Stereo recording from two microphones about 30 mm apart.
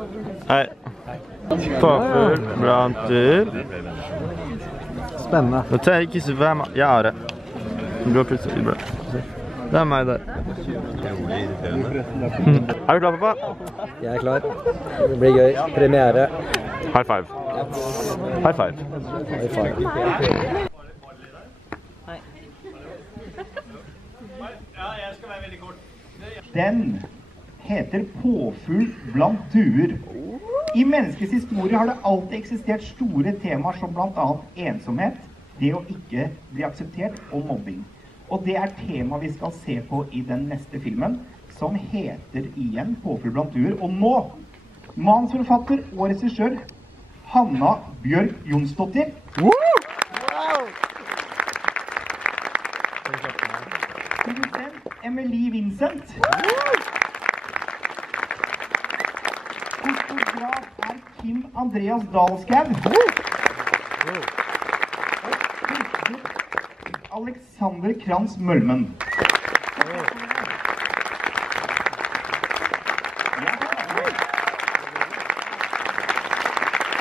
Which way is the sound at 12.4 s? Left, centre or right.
Centre.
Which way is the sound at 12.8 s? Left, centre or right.
Left.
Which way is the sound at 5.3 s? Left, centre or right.
Left.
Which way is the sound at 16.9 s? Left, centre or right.
Left.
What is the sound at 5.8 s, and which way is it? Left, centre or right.
Speech, centre.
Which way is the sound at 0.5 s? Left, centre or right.
Centre.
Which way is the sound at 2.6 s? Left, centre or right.
Centre.